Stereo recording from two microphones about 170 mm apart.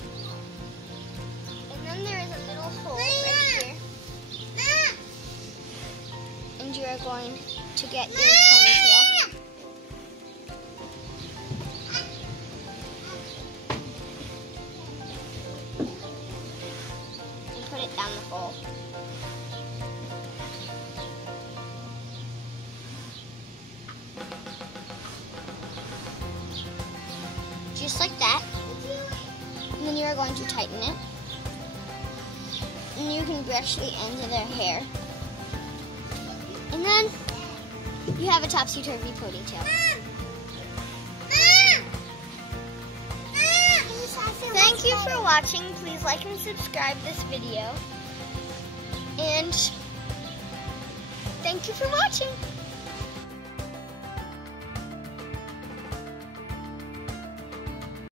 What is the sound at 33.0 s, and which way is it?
A child's voice, 35° left (ahead or behind).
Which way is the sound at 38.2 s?
30° left (ahead or behind).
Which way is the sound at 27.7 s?
20° left (ahead or behind).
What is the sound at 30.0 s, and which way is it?
Speech, 35° left (ahead or behind).